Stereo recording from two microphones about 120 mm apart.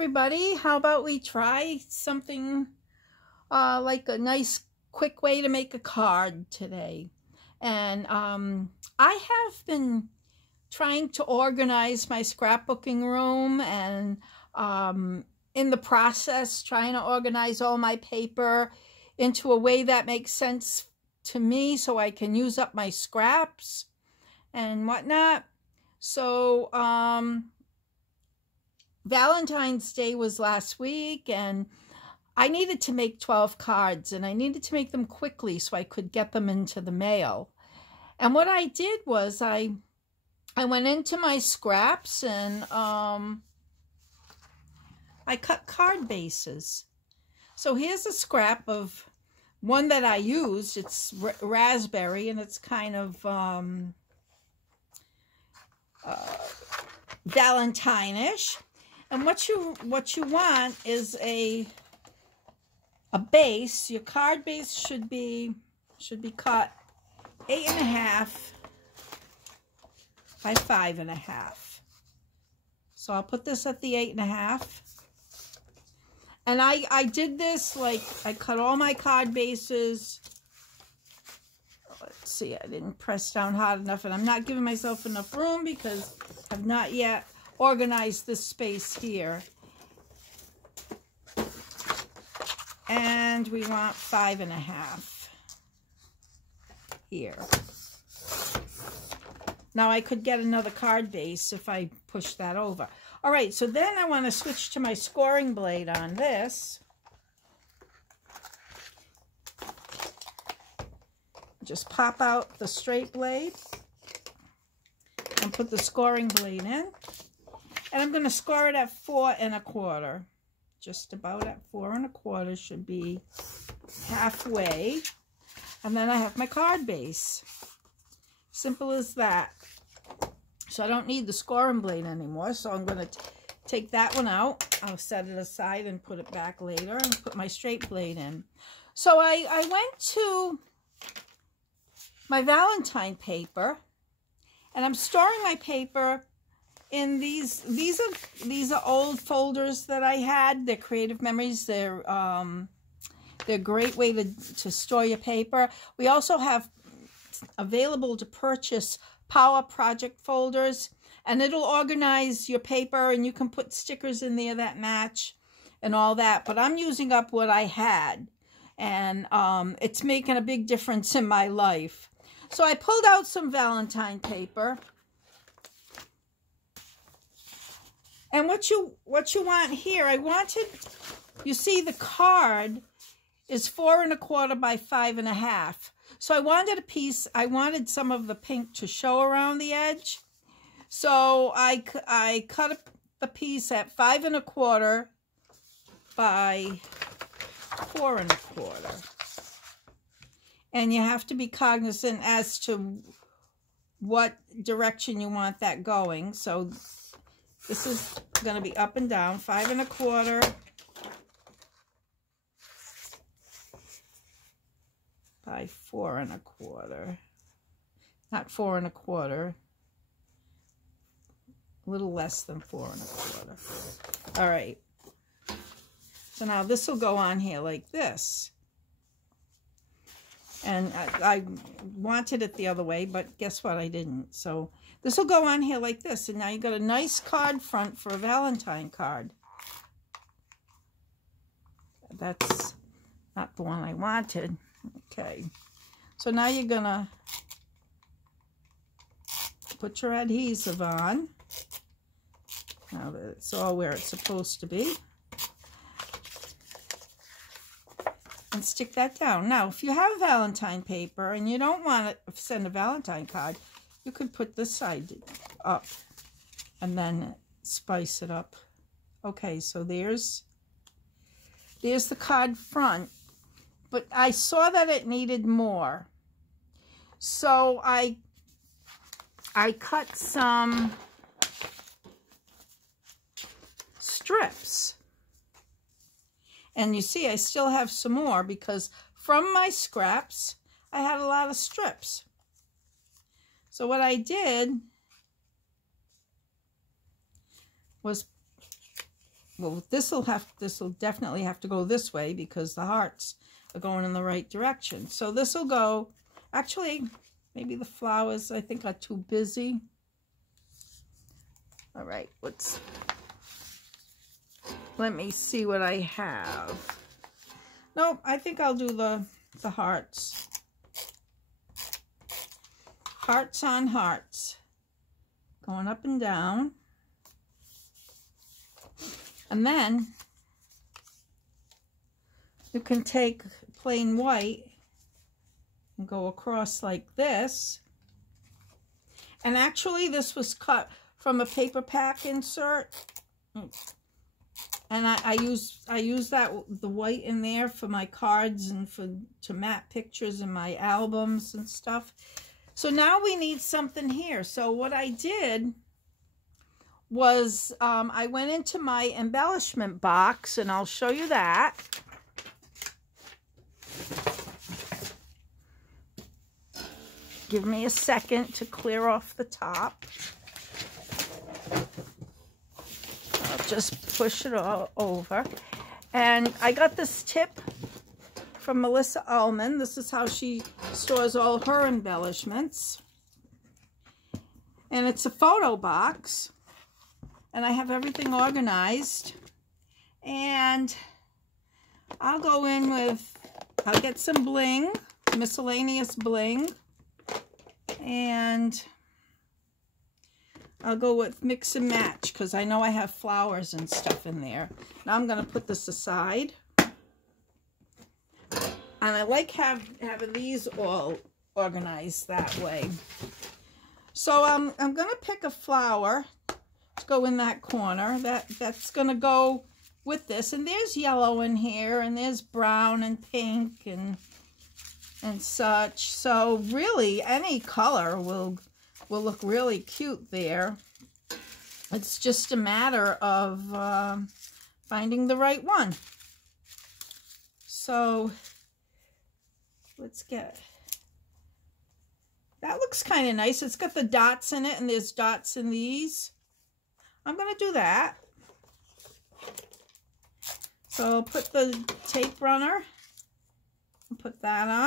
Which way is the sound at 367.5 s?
5° left (ahead or behind).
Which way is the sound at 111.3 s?
40° left (ahead or behind).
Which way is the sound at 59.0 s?
75° left (ahead or behind).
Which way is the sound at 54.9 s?
55° left (ahead or behind).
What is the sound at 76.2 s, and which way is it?
Speech, 45° left (ahead or behind).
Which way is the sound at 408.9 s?
40° left (ahead or behind).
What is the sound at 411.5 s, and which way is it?
Speech, 40° left (ahead or behind).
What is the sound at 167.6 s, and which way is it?
Speech, 50° left (ahead or behind).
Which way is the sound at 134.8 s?
75° left (ahead or behind).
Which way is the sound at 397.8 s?
75° left (ahead or behind).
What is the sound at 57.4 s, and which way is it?
Speech, 65° left (ahead or behind).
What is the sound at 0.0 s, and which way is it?
A woman's voice, 40° left (ahead or behind).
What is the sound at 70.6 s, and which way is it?
Speech, 65° left (ahead or behind).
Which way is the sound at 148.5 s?
50° left (ahead or behind).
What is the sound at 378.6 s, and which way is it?
Speech, 20° left (ahead or behind).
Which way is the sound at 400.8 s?
60° left (ahead or behind).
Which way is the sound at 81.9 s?
25° left (ahead or behind).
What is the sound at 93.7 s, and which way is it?
Speech, 65° left (ahead or behind).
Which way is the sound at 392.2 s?
60° left (ahead or behind).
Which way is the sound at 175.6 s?
5° left (ahead or behind).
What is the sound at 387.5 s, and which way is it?
Speech, 45° left (ahead or behind).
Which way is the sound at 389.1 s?
60° left (ahead or behind).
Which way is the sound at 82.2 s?
35° left (ahead or behind).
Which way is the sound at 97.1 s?
60° left (ahead or behind).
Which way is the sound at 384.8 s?
45° left (ahead or behind).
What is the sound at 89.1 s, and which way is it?
Zipper, 55° left (ahead or behind).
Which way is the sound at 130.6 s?
65° left (ahead or behind).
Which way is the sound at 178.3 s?
55° left (ahead or behind).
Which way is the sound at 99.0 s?
45° left (ahead or behind).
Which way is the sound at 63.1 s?
60° left (ahead or behind).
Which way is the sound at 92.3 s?
15° left (ahead or behind).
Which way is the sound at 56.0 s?
55° left (ahead or behind).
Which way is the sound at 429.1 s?
30° left (ahead or behind).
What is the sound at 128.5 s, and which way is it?
Speech, 50° left (ahead or behind).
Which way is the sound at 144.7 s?
50° left (ahead or behind).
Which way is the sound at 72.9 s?
50° left (ahead or behind).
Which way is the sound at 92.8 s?
75° left (ahead or behind).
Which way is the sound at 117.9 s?
75° left (ahead or behind).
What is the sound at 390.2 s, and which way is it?
Speech, 75° left (ahead or behind).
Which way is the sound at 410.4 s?
80° left.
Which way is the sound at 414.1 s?
50° left (ahead or behind).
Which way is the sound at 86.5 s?
55° left (ahead or behind).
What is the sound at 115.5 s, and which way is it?
Speech, 60° left (ahead or behind).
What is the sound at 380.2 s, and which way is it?
Speech, 45° left (ahead or behind).